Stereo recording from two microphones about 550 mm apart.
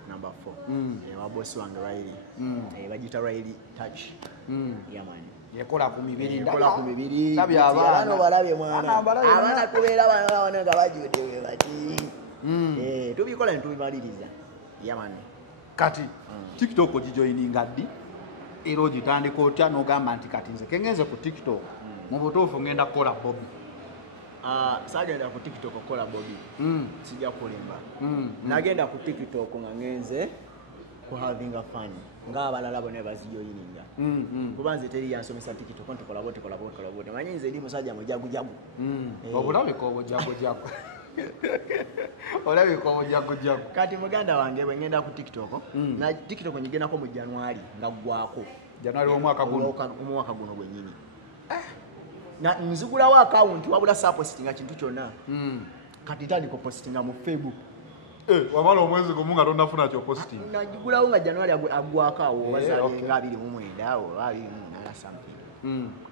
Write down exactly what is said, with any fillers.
number four. Mm. Yeah, boss wange Riley. Mm. Eh bagita Riley touch. Mm. Yeah man. Yekola ku mibiri ndala ku mibiri. Tabya abana balabye mwana. Abana kubera bana wana gabajude we bati. Mm. Eh tubikola ntubimaliriza. Yeah man. Kati mm. TikTok ojijoininga ddi. Ero jitandika otya n'ogamba nti kati nze kengenze ku TikTok. Mm. Mu butuufu ngenda kukola Bobby. Ah, uh, sagenda ku TikTok kola Bobby. Mm. Sija kulemba. Mm. Nagenda ku TikTok ngangenze ku having a fun. Nga abalala bone bazijoyininga. Mm. mm. Kubanze teri yansomesa TikTok konto kola bote kola bote kola bote. Manyinze ndi musajja mujagu jagu. Mm. Eh. Obulabe ko bojagu jagu. Olabe ko bojagu jagu. Kati muganda wange bwe ngenda ku TikTok. Mm. Na TikTok nyigenda ko mu January ngagwako. January omwaka guno. Omwaka guno gwenyini. Ah. Na nzigula wa account wabula sa postinga kintu kyonna. Mm. Kati tali ko postinga mu Facebook. Eh, wabalo omwezi ko munga tonafuna kyo posting. Na jigula nga January agwaka wo waza nga abiri mu mwenda wo ali na something. Mm.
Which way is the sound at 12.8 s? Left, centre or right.
Centre.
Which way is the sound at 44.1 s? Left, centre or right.
Right.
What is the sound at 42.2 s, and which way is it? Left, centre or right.
A man's voice, left.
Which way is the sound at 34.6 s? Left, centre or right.
Right.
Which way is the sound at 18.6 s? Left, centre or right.
Left.